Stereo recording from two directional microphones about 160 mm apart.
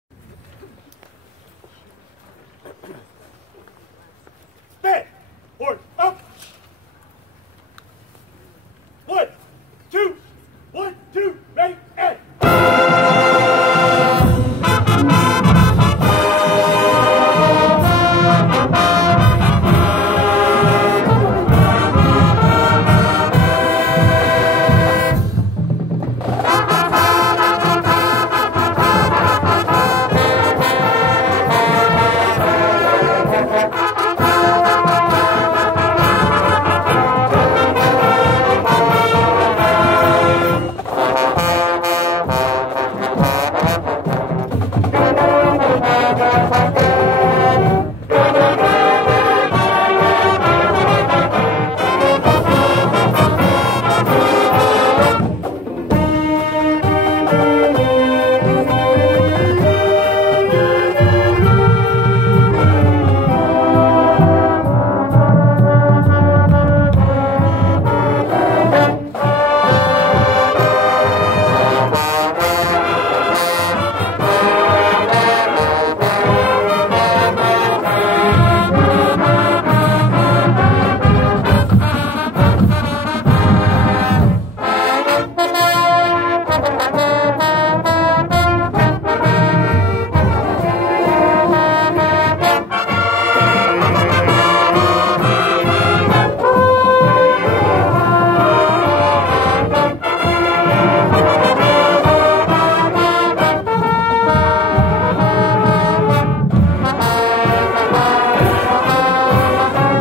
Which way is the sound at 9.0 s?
55° left (ahead or behind).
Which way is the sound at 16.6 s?
15° left (ahead or behind).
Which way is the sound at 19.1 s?
5° right (ahead or behind).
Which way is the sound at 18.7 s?
20° right (ahead or behind).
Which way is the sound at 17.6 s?
25° right (ahead or behind).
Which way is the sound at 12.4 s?
Centre (ahead or behind).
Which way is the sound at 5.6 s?
50° left (ahead or behind).